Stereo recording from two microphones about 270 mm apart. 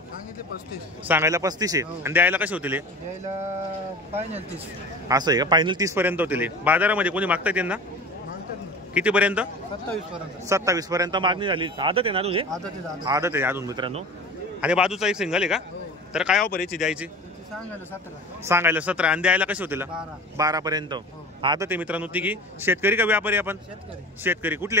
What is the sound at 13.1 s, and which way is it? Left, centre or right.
A man's voice, centre.